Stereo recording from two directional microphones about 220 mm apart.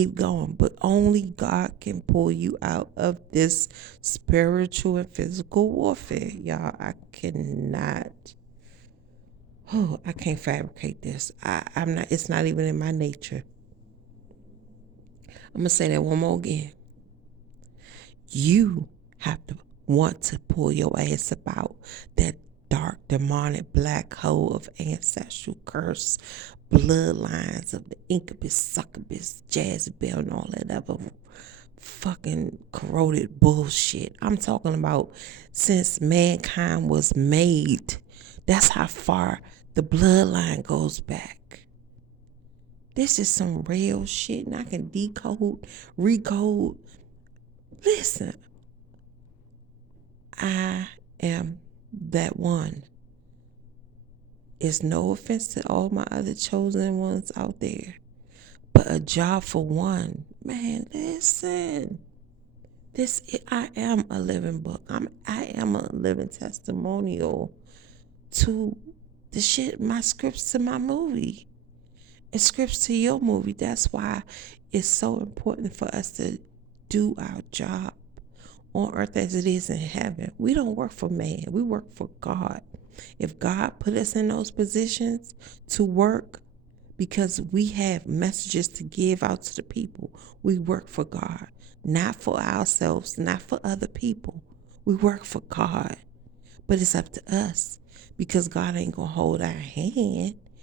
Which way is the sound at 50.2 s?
40° right (ahead or behind).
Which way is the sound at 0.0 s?
40° right (ahead or behind).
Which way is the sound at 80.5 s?
45° right (ahead or behind).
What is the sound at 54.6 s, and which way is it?
Speech, 40° right (ahead or behind).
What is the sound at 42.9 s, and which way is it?
Speech, 40° right (ahead or behind).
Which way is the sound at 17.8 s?
45° right (ahead or behind).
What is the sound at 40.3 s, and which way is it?
Speech, 45° right (ahead or behind).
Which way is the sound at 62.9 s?
45° right (ahead or behind).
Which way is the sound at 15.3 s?
45° right (ahead or behind).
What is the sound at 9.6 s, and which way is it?
Speech, 45° right (ahead or behind).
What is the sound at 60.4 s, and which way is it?
Speech, 40° right (ahead or behind).